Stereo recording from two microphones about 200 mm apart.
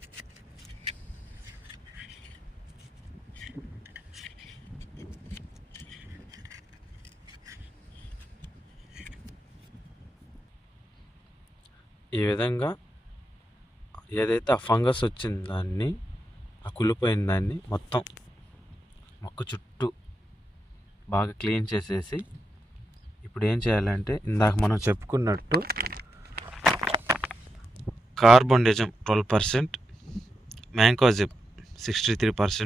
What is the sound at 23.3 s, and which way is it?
Speech, 5° left (ahead or behind).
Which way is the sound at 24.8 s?
10° right (ahead or behind).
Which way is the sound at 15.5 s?
10° left (ahead or behind).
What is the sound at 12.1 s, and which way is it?
Speech, 10° left (ahead or behind).